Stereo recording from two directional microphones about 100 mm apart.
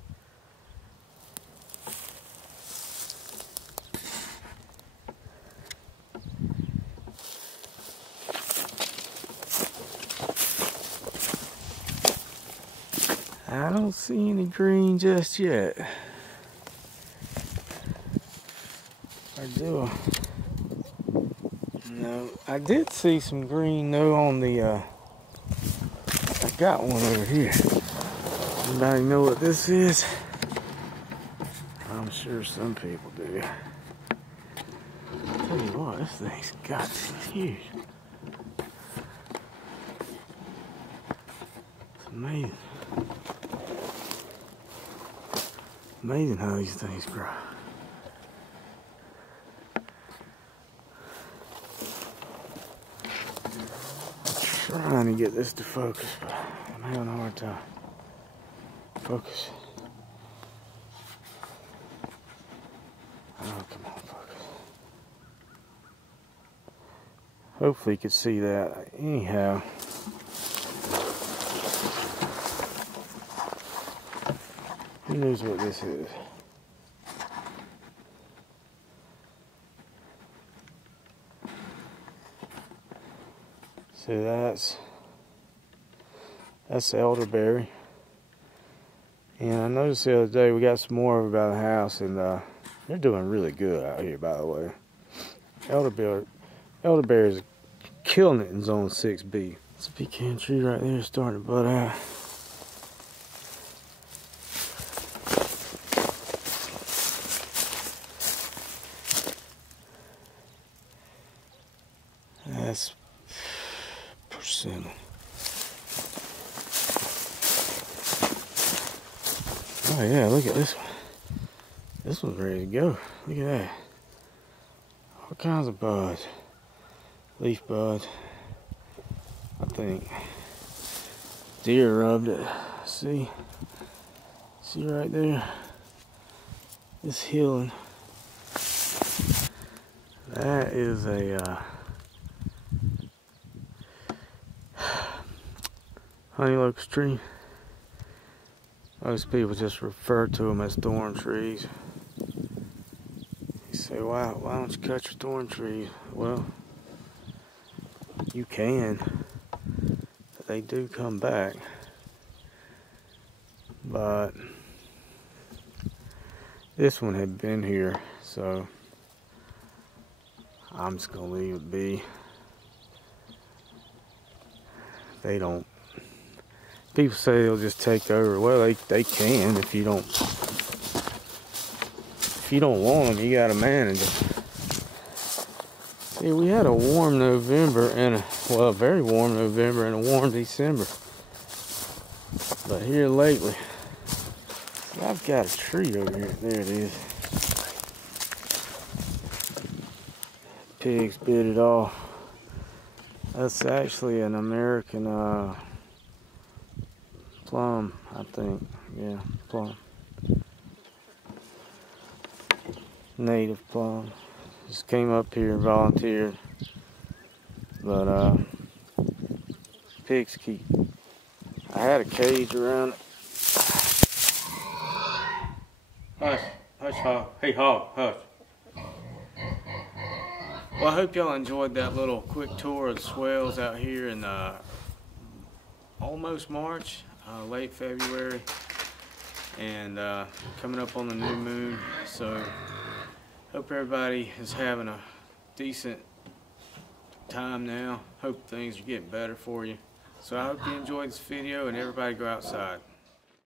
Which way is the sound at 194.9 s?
15° right (ahead or behind).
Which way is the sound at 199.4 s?
25° left (ahead or behind).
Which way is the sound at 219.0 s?
60° right (ahead or behind).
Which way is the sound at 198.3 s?
10° left (ahead or behind).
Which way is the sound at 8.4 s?
25° right (ahead or behind).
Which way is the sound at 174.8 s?
40° right (ahead or behind).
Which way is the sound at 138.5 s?
Centre (ahead or behind).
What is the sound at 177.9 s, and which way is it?
Speech, 50° right (ahead or behind).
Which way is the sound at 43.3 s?
15° right (ahead or behind).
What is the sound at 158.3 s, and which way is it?
Speech, 20° right (ahead or behind).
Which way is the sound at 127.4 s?
10° right (ahead or behind).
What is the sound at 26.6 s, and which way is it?
Speech, centre (ahead or behind).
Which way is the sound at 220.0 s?
10° right (ahead or behind).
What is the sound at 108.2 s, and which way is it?
Walk, 25° left (ahead or behind).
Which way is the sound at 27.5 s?
Centre (ahead or behind).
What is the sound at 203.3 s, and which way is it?
Speech, 20° right (ahead or behind).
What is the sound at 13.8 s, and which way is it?
Speech, 15° right (ahead or behind).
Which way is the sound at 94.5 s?
10° right (ahead or behind).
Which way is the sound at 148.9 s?
5° right (ahead or behind).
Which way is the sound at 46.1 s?
20° right (ahead or behind).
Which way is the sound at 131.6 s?
10° right (ahead or behind).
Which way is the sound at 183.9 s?
5° right (ahead or behind).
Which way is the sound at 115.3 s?
5° left (ahead or behind).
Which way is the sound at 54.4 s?
35° right (ahead or behind).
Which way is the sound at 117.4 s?
10° left (ahead or behind).